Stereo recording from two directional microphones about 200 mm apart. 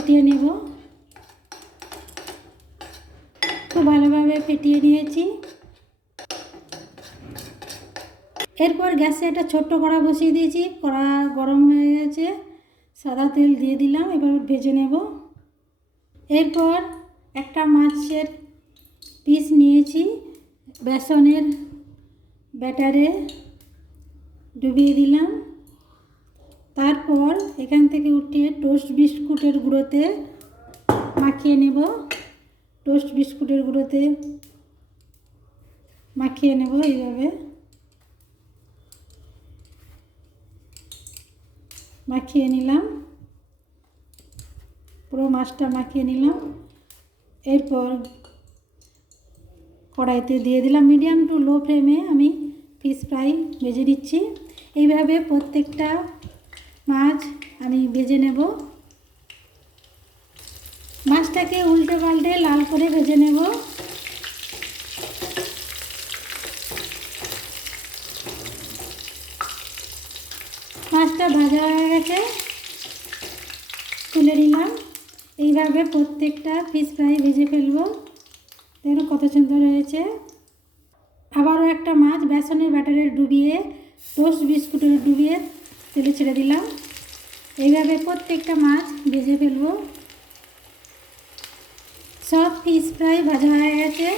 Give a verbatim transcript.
ফেটিয়ে নেব। খুব ভালোভাবে ফেটিয়ে নিয়েছি। এরপর গ্যাসে একটা ছোট্ট কড়া বসিয়ে দিয়েছি। কড়া গরম হয়ে গেছে, সাদা তেল দিয়ে দিলাম। এবার ভেজে নেব। এরপর একটা মাছের পিস নিয়েছি, বেসনের ব্যাটারে ডুবিয়ে দিলাম। তারপর এখান থেকে উঠিয়ে টোস্ট বিস্কুটের গুঁড়োতে মাখিয়ে নেব। টোস্ট বিস্কুটের গুঁড়োতে মাখিয়ে নেব এইভাবে। মাখিয়ে নিলাম, পুরো মাছটা মাখিয়ে নিলাম। এরপর কড়াইতে দিয়ে দিলাম। মিডিয়াম টু লো ফ্লেমে আমি ফিশ ফ্রাই ভেজে নিচ্ছি। এইভাবে প্রত্যেকটা মাছ আমি ভেজে নেব। মাছটাকে উল্টে পাল্টে লাল করে ভেজে নেব। মাছটা ভাজা হয়ে গেছে, তুলে নিলাম। এইভাবে প্রত্যেকটা ফিশ ফ্রাই ভেজে ফেলবো। দেখুন কত সুন্দর হয়েছে। আবারও একটা মাছ বেসনের ব্যাটারে ডুবিয়ে টোস্ট বিস্কুটের ডুবিয়ে তেলে ছেড়ে দিলাম। এইভাবে প্রত্যেকটা মাছ ভেজে ফেলবো। সব ফিশ ফ্রাই ভাজা হয়ে গেছে।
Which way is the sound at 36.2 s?
40° right (ahead or behind).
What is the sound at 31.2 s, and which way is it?
A woman's voice, 50° right (ahead or behind).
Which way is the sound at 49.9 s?
40° right (ahead or behind).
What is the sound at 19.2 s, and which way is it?
A woman's voice, 40° right (ahead or behind).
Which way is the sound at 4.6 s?
40° right (ahead or behind).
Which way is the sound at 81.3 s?
40° right (ahead or behind).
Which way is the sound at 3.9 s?
40° right (ahead or behind).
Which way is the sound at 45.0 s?
40° right (ahead or behind).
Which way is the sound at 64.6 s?
Centre (ahead or behind).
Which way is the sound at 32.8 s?
35° right (ahead or behind).